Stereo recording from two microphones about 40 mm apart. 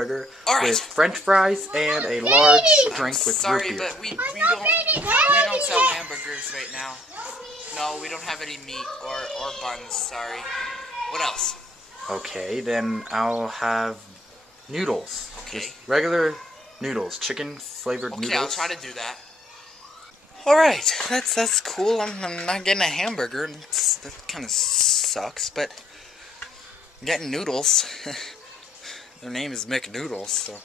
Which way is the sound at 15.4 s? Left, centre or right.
Centre.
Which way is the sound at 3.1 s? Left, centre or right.
Centre.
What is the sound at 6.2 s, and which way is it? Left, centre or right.
Speech, centre.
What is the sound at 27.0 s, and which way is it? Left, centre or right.
Speech, centre.